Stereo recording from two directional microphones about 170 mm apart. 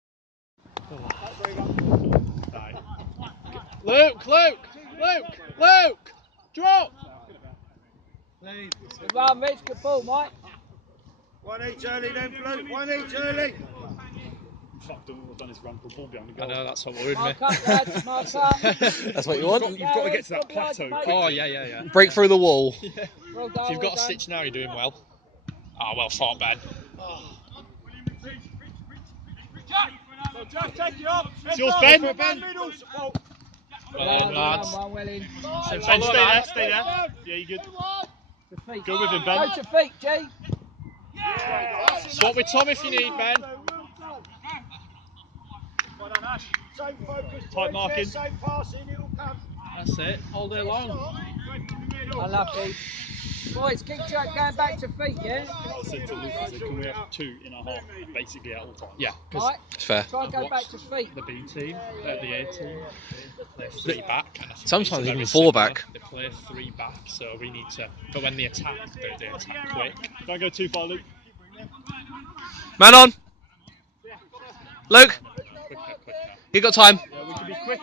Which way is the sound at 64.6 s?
30° left (ahead or behind).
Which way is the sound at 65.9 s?
70° left (ahead or behind).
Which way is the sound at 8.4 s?
55° left (ahead or behind).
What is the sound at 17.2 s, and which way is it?
Speech, 65° left (ahead or behind).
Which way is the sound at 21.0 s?
90° left.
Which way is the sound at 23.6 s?
80° left.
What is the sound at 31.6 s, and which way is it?
Speech, 70° left (ahead or behind).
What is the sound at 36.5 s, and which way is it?
A man's voice, 45° right (ahead or behind).